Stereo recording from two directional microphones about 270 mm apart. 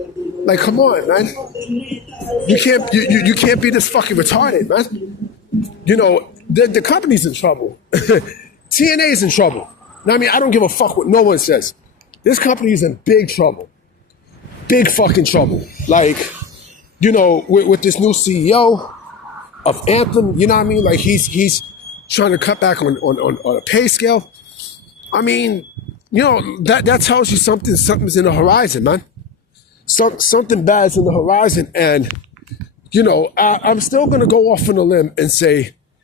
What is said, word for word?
Like, come on, man. You can't you, you, you can't be this fucking retarded, man. You know, the, the company's in trouble. T N A's in trouble. Now, I mean, I don't give a fuck what no one says. This company is in big trouble. Big fucking trouble. Like, you know, with, with this new C E O of Anthem, you know what I mean? Like, he's he's trying to cut back on, on, on, on a pay scale. I mean, you know, that, that tells you something, something's in the horizon, man. Some, something bad's in the horizon. And, you know, I, I'm still going to go off on a limb and say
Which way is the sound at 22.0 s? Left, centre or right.
Left.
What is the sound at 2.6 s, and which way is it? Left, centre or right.
Speech, left.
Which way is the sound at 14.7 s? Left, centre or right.
Left.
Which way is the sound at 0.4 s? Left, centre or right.
Left.